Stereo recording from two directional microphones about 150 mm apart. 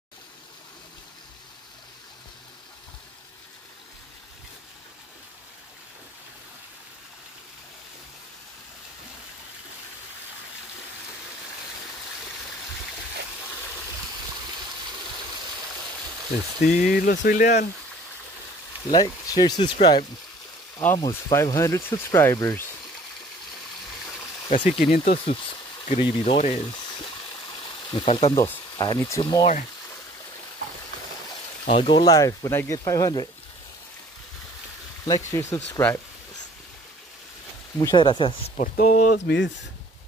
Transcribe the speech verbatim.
Estilo Sulian. Like, share, subscribe. Almost five hundred subscribers. Casi quinientos suscriptores. Me faltan dos. I need two more. I'll go live when I get five hundred. Like, share, subscribe. Muchas gracias por todos mis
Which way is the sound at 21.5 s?
20° left (ahead or behind).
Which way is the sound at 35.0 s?
20° left (ahead or behind).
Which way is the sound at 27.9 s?
35° left (ahead or behind).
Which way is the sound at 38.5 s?
65° left (ahead or behind).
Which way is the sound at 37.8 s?
30° left (ahead or behind).